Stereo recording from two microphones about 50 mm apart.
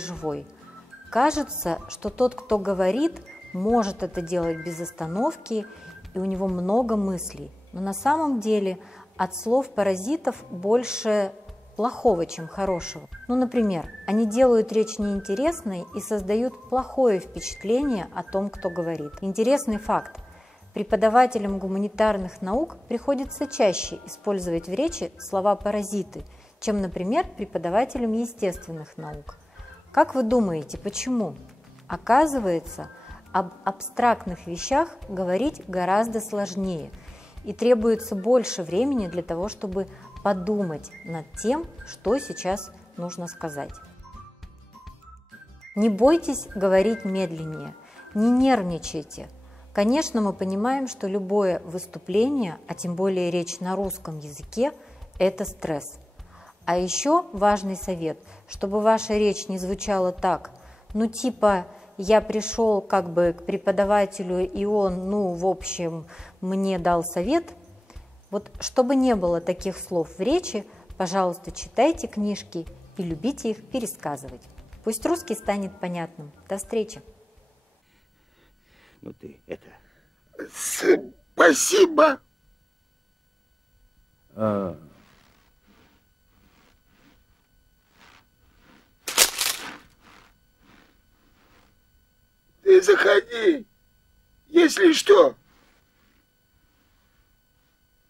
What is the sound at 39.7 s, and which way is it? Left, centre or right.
A woman's voice, centre.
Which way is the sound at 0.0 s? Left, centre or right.
Centre.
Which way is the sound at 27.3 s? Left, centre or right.
Centre.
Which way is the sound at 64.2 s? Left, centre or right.
Centre.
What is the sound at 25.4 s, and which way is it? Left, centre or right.
A woman's voice, centre.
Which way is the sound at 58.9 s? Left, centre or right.
Centre.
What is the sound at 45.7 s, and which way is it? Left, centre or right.
Speech, right.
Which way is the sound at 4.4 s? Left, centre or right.
Centre.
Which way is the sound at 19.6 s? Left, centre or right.
Centre.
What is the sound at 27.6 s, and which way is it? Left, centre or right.
A woman's voice, centre.